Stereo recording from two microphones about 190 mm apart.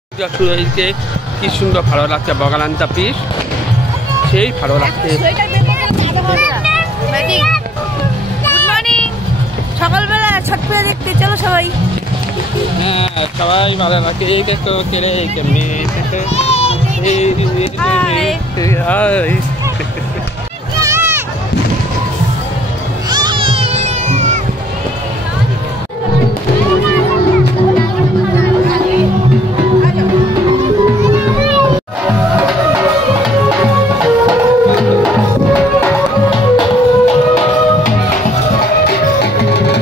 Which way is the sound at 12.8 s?
30° left (ahead or behind).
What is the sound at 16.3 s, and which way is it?
Child singing, 35° left (ahead or behind).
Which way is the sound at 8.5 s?
10° left (ahead or behind).